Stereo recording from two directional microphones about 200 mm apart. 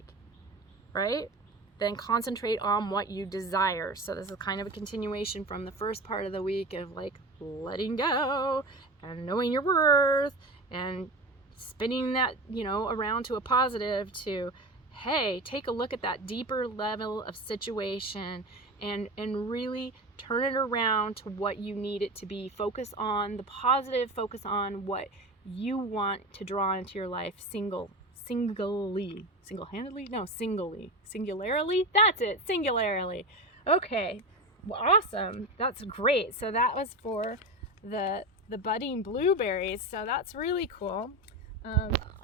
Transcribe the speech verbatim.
right? Then concentrate on what you desire. So this is kind of a continuation from the first part of the week of like letting go and knowing your worth and spinning that, you know, around to a positive, to, hey, take a look at that deeper level of situation and and really turn it around to what you need it to be. Focus on the positive, focus on what you want to draw into your life single singly single-handedly no singly singularly that's it singularly okay, well, awesome, that's great. So that was for the the budding blueberries, so that's really cool. um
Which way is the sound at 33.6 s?
30° left (ahead or behind).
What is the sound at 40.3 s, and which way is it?
Speech, 40° left (ahead or behind).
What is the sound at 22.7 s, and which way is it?
Speech, 35° left (ahead or behind).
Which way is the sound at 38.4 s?
50° left (ahead or behind).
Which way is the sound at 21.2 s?
25° left (ahead or behind).